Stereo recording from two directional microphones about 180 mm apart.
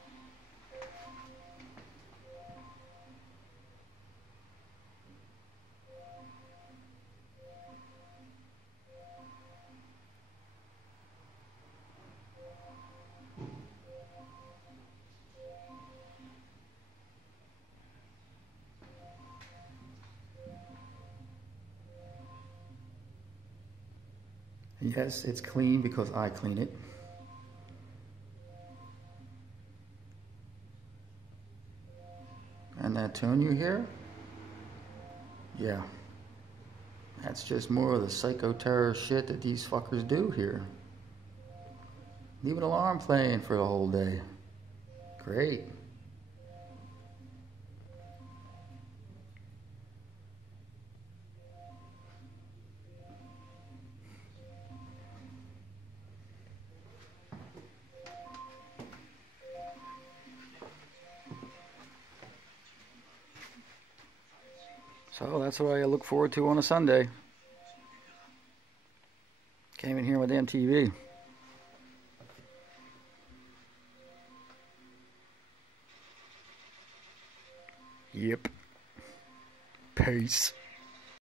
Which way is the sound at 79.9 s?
10° right (ahead or behind).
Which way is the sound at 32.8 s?
20° right (ahead or behind).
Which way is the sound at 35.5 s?
20° right (ahead or behind).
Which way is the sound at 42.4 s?
20° right (ahead or behind).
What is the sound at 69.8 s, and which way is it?
Speech, 10° right (ahead or behind).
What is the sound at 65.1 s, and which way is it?
Speech, 10° right (ahead or behind).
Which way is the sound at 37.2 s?
20° right (ahead or behind).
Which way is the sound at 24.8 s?
15° right (ahead or behind).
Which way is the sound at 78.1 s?
10° right (ahead or behind).